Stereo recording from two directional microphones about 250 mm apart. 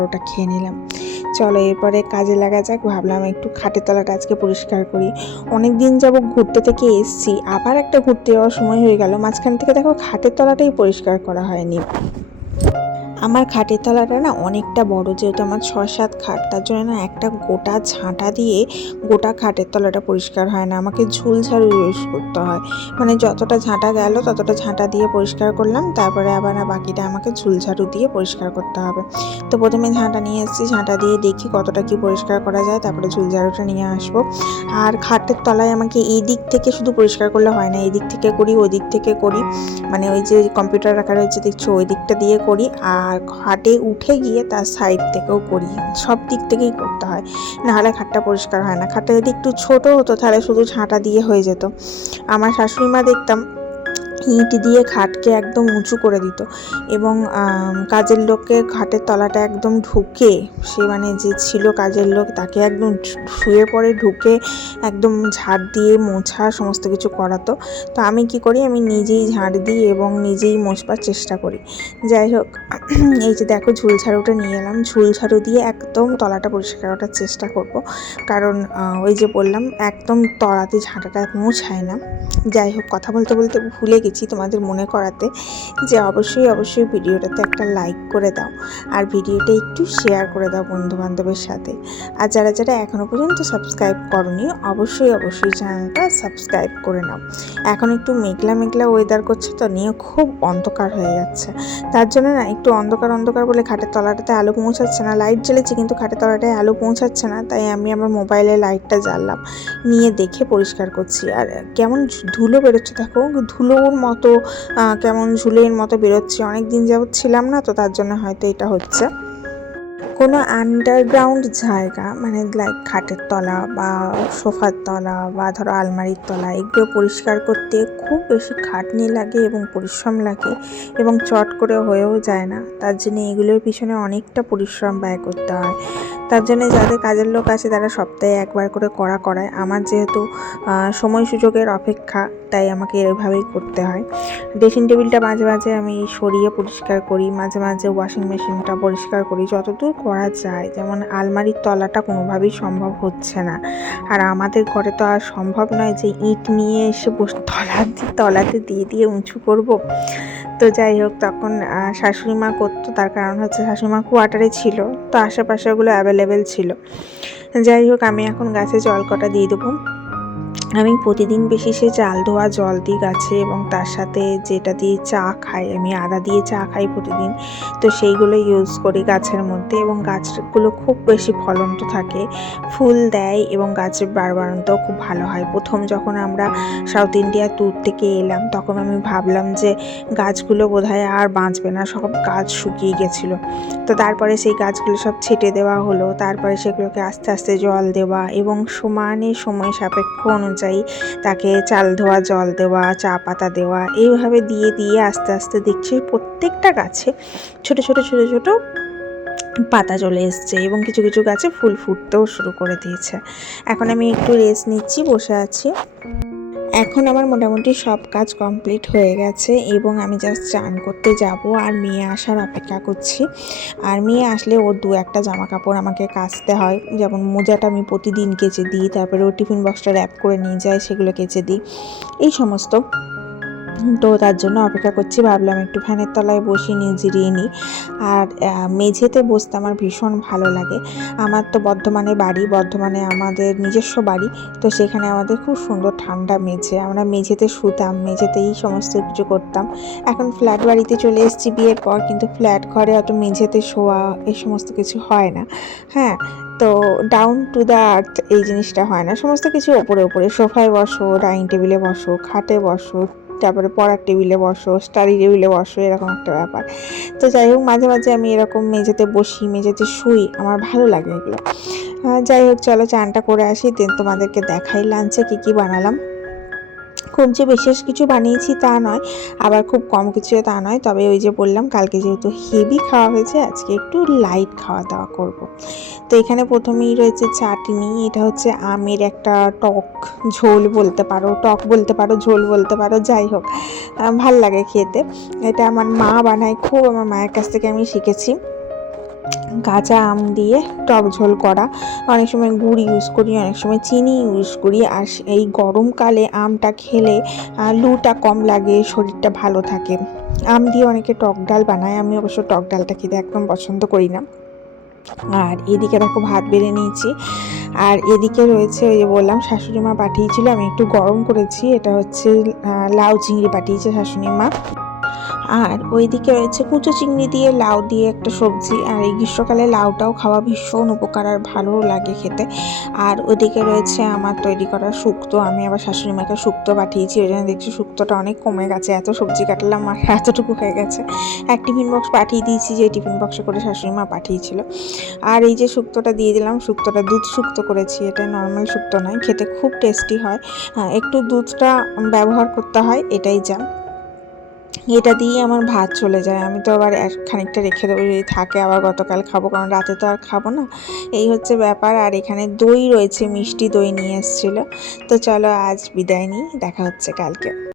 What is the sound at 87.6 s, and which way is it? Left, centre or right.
Speech, centre.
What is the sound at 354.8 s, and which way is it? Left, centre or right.
A woman's voice, left.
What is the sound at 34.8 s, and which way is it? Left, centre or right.
Music, centre.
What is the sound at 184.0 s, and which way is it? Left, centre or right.
Speech, centre.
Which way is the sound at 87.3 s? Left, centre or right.
Centre.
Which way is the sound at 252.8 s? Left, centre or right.
Left.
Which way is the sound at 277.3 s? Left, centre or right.
Left.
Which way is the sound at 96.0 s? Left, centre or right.
Centre.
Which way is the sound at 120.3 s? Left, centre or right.
Centre.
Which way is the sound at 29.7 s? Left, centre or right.
Centre.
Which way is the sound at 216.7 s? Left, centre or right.
Left.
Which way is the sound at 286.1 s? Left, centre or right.
Left.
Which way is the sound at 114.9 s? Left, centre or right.
Centre.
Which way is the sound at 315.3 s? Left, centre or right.
Left.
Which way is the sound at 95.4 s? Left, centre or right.
Centre.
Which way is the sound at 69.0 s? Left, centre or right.
Centre.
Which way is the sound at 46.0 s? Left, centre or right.
Centre.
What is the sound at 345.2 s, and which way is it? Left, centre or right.
A woman's voice, left.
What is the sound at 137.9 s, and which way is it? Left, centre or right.
Speech, centre.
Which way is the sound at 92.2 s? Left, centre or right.
Centre.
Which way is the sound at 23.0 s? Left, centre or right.
Centre.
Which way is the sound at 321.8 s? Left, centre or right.
Left.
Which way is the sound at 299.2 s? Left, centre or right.
Left.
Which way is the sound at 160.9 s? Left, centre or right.
Centre.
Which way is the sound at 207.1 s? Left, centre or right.
Centre.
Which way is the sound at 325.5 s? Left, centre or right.
Left.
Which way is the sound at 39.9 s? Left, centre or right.
Centre.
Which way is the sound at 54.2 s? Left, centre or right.
Centre.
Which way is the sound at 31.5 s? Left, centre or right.
Centre.